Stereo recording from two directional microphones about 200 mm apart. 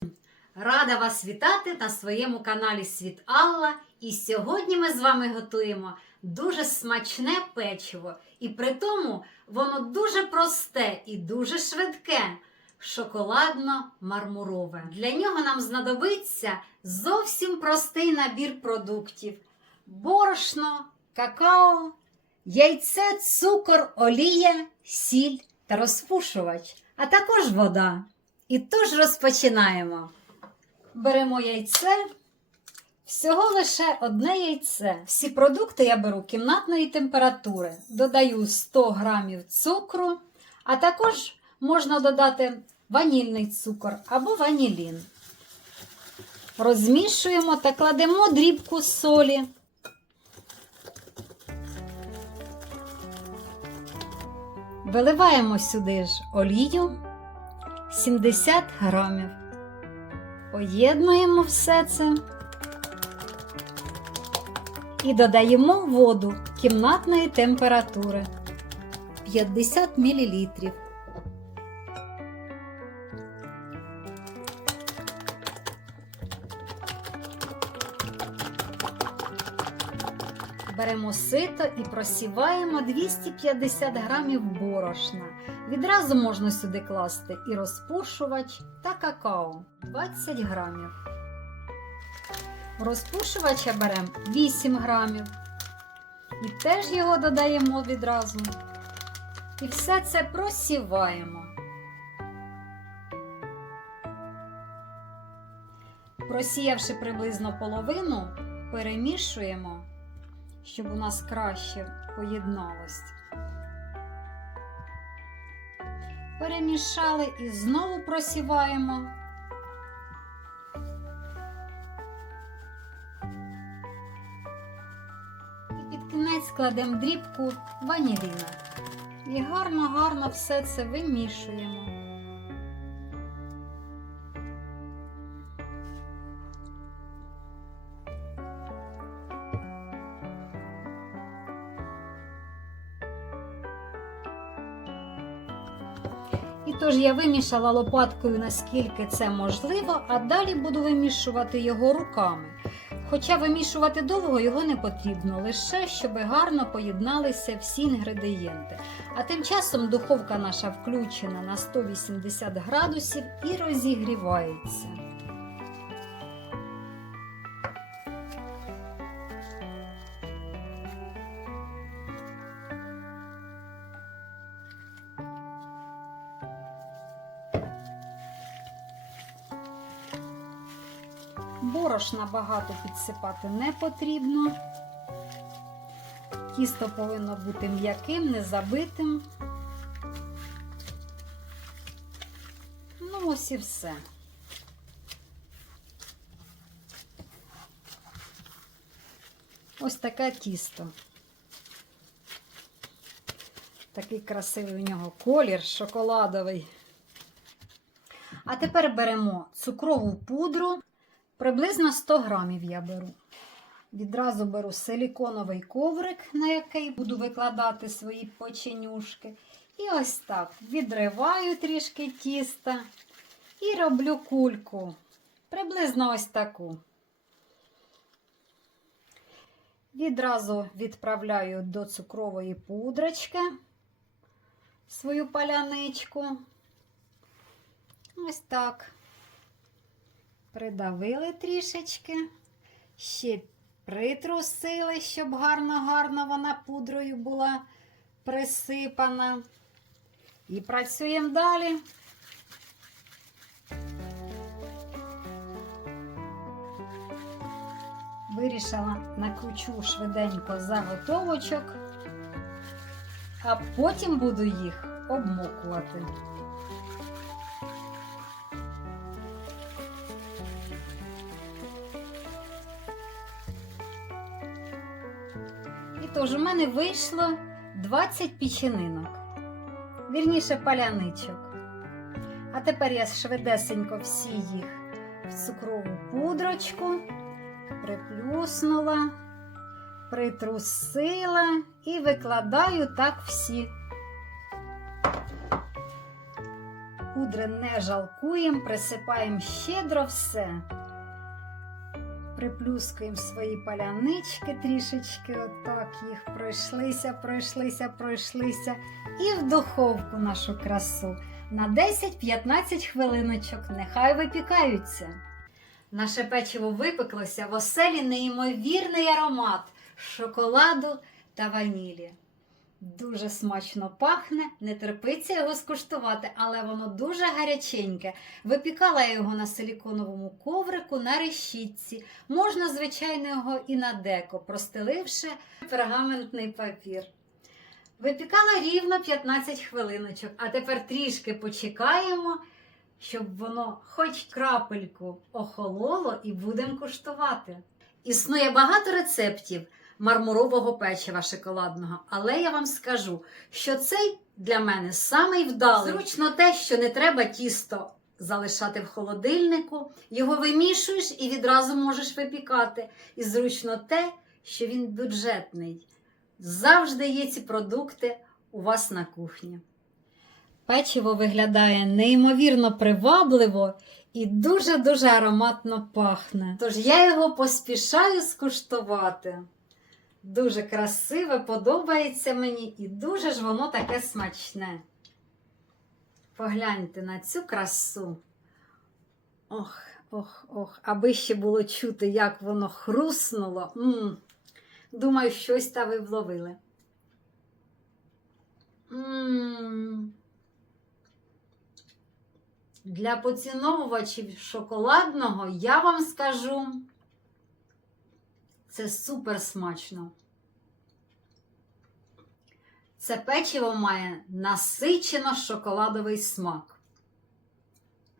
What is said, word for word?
Рада вас вітати на своєму каналі Світ Алла. І сьогодні ми з вами готуємо дуже смачне печиво. І при тому воно дуже просте і дуже швидке. Шоколадно-мармурове. Для нього нам знадобиться зовсім простий набір продуктів. Борошно, какао, яйце, цукор, олія, сіль та розпушувач, а також вода. І тож розпочинаємо. Беремо яйце, всього лише одне яйце. Всі продукти я беру кімнатної температури. Додаю сто грамів цукру, а також можна додати ванільний цукор або ванілін. Розмішуємо та кладемо дрібку солі. Виливаємо сюди ж олію сімдесят грамів. Поєднуємо все це і додаємо воду кімнатної температури п'ятдесят мілілітрів. Беремо сито і просіваємо двісті п'ятдесят грамів борошна. Відразу можна сюди класти і розпушувач та какао двадцять грамів. Розпушувача беремо вісім грамів. І теж його додаємо відразу. І все це просіваємо. Просіявши приблизно половину, перемішуємо, щоб у нас краще поєдналось. Перемішали і знову просіваємо. І під кінець кладемо дрібку ваніліна. І гарно-гарно все це вимішуємо. І тож я вимішала лопаткою, наскільки це можливо, а далі буду вимішувати його руками. Хоча вимішувати довго його не потрібно, лише щоб гарно поєдналися всі інгредієнти. А тим часом духовка наша включена на сто вісімдесят градусів і розігрівається. Борошна багато підсипати не потрібно. Тісто повинно бути м'яким, не забитим. Ну ось і все. Ось таке тісто. Такий красивий у нього колір, шоколадовий. А тепер беремо цукрову пудру. Приблизно сто грамів я беру. Відразу беру силіконовий коврик, на який буду викладати свої печенюшки. І ось так відриваю трішки тіста і роблю кульку. Приблизно ось таку. Відразу відправляю до цукрової пудрочки свою паляничку. Ось так. Придавили трішечки. Ще притрусили, щоб гарно-гарно вона пудрою була присипана. І працюємо далі. Вирішила накручу швиденько заготовочок, а потім буду їх обмокувати. І тож у мене вийшло двадцять печенинок, вірніше паляничок. А тепер я швидесенько всі їх в цукрову пудрочку приплюснула, притрусила і викладаю так всі. Пудри не жалкуємо, присипаємо щедро все. Приплюскуємо свої палянички трішечки, отак їх пройшлися, пройшлися, пройшлися. І в духовку нашу красу на десять-п'ятнадцять хвилиночок, нехай випікаються. Наше печиво випеклося, в оселі неймовірний аромат шоколаду та ванілі. Дуже смачно пахне, не терпиться його скуштувати, але воно дуже гаряченьке. Випікала я його на силіконовому коврику на решітці. Можна, звичайно, його і на деко, простеливши пергаментний папір. Випікала рівно п'ятнадцять хвилиночок, а тепер трішки почекаємо, щоб воно хоч крапельку охололо, і будемо куштувати. Існує багато рецептів мармурового печива шоколадного, але я вам скажу, що цей для мене самий вдалий. Зручно те, що не треба тісто залишати в холодильнику, його вимішуєш і відразу можеш випікати. І зручно те, що він бюджетний. Завжди є ці продукти у вас на кухні. Печиво виглядає неймовірно привабливо і дуже-дуже ароматно пахне. Тож я його поспішаю скуштувати. Дуже красиве, подобається мені і дуже ж воно таке смачне. Погляньте на цю красу. Ох, ох, ох, аби ще було чути, як воно хруснуло. М-м. Думаю, щось та ви вловили. М-м. Для поціновувачів шоколадного я вам скажу, це супер смачно. Це печиво має насичено шоколадовий смак.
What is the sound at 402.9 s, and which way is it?
Speech, 5° right (ahead or behind).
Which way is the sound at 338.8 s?
20° right (ahead or behind).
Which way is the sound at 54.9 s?
25° right (ahead or behind).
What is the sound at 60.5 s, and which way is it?
Speech, 30° right (ahead or behind).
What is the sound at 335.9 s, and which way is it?
Speech, 35° right (ahead or behind).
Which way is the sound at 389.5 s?
Centre (ahead or behind).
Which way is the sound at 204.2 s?
25° right (ahead or behind).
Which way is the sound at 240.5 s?
35° right (ahead or behind).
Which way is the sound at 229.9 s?
30° right (ahead or behind).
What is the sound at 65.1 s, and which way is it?
Speech, 35° right (ahead or behind).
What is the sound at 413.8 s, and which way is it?
Speech, 5° right (ahead or behind).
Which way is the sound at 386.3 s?
5° right (ahead or behind).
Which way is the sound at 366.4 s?
Centre (ahead or behind).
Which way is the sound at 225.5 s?
30° right (ahead or behind).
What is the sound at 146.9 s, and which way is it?
Speech, centre (ahead or behind).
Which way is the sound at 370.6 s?
25° right (ahead or behind).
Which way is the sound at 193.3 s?
25° right (ahead or behind).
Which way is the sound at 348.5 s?
Centre (ahead or behind).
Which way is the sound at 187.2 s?
30° right (ahead or behind).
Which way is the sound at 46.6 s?
30° right (ahead or behind).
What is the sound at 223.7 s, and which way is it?
Speech, 25° right (ahead or behind).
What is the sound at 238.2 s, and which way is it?
Speech, 35° right (ahead or behind).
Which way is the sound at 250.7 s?
35° right (ahead or behind).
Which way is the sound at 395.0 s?
Centre (ahead or behind).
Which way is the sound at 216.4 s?
40° right (ahead or behind).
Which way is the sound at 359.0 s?
15° left (ahead or behind).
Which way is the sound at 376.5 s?
15° right (ahead or behind).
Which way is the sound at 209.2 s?
15° right (ahead or behind).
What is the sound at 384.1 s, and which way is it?
Speech, centre (ahead or behind).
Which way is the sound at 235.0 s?
25° right (ahead or behind).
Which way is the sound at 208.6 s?
15° right (ahead or behind).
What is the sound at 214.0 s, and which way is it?
Speech, 15° right (ahead or behind).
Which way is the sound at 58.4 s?
35° right (ahead or behind).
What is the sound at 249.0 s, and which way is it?
Speech, 40° right (ahead or behind).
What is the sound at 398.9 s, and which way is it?
Speech, 5° right (ahead or behind).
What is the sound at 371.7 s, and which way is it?
Speech, 35° right (ahead or behind).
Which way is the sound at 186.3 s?
Centre (ahead or behind).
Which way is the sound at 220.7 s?
25° right (ahead or behind).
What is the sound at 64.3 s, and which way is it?
Music, 5° left (ahead or behind).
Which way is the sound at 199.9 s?
25° right (ahead or behind).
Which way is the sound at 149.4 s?
30° right (ahead or behind).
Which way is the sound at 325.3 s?
45° right (ahead or behind).